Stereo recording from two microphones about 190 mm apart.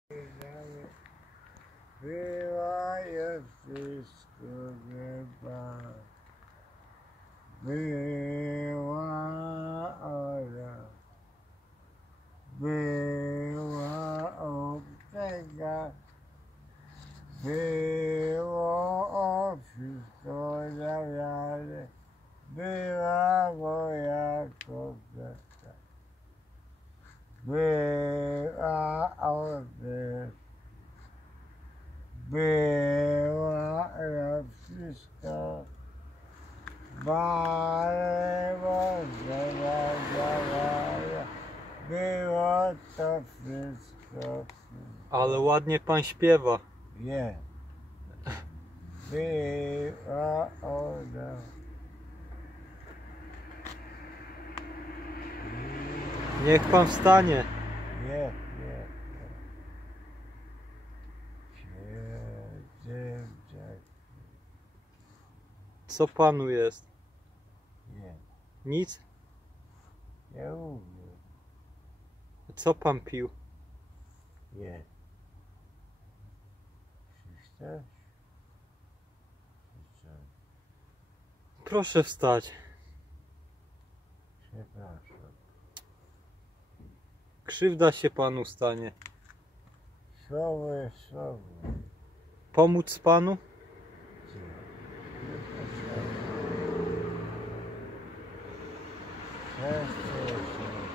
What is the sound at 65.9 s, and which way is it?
Speech, 20° right (ahead or behind).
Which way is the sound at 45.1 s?
20° right (ahead or behind).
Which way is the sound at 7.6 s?
5° left (ahead or behind).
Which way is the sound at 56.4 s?
20° right (ahead or behind).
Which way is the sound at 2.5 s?
Centre (ahead or behind).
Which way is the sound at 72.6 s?
20° right (ahead or behind).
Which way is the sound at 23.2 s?
10° right (ahead or behind).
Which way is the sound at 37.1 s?
Centre (ahead or behind).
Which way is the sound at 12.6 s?
Centre (ahead or behind).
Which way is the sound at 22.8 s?
5° left (ahead or behind).